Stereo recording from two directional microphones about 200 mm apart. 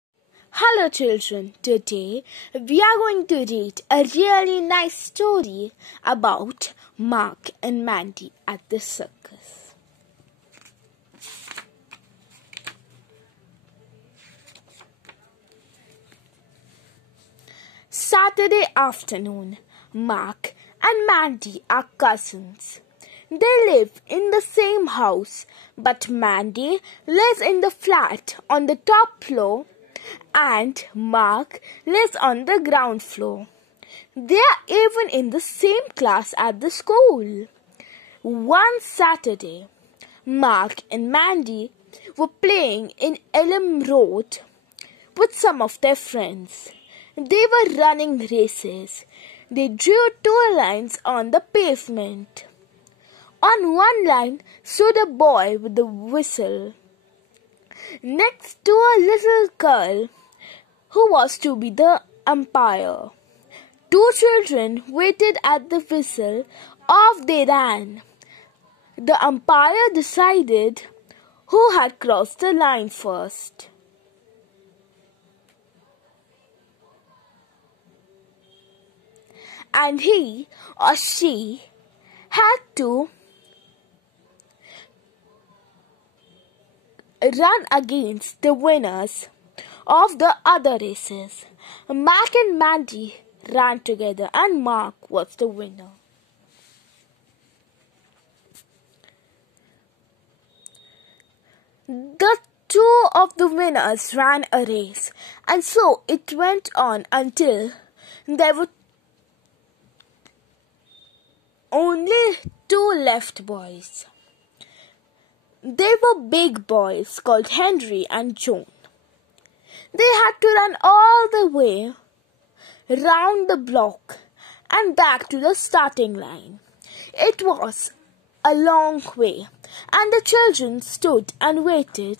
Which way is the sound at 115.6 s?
20° left (ahead or behind).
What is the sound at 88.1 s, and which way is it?
A woman's voice, 20° left (ahead or behind).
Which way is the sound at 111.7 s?
10° left (ahead or behind).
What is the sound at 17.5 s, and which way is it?
A woman's voice, 20° left (ahead or behind).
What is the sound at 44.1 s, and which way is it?
A woman's voice, 20° left (ahead or behind).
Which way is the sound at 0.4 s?
10° left (ahead or behind).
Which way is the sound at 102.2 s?
15° left (ahead or behind).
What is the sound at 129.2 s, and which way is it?
Speech, 20° left (ahead or behind).